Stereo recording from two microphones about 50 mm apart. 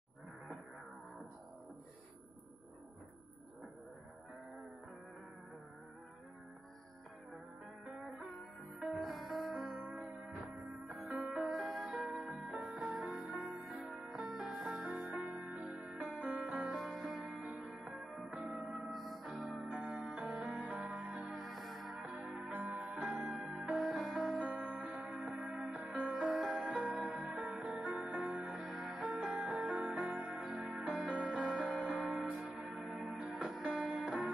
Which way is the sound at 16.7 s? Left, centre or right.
Centre.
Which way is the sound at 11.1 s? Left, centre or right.
Centre.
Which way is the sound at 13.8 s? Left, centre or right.
Right.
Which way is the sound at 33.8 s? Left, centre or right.
Centre.